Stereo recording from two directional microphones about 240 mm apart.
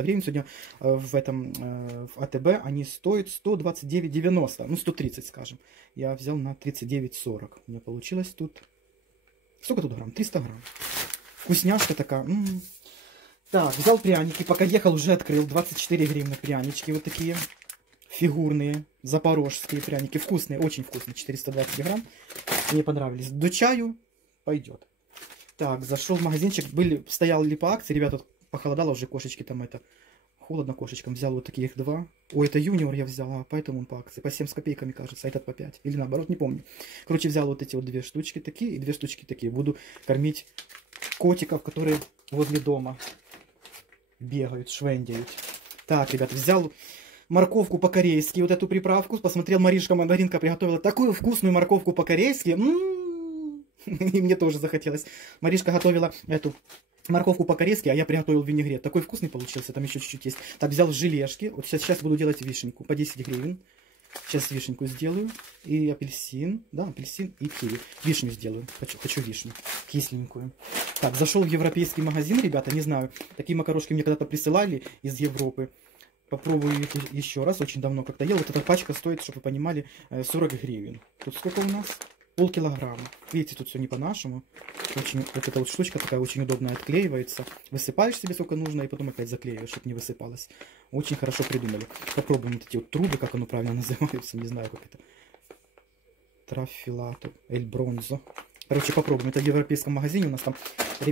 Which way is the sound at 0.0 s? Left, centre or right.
Right.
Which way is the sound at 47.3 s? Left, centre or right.
Right.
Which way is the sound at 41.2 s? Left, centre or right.
Right.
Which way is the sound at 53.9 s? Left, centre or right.
Right.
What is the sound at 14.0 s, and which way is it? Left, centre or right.
Speech, right.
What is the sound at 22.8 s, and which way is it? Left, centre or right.
Speech, right.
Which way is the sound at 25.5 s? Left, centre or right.
Right.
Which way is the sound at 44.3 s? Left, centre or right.
Right.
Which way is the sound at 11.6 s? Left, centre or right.
Right.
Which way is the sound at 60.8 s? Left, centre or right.
Right.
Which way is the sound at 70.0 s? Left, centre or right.
Right.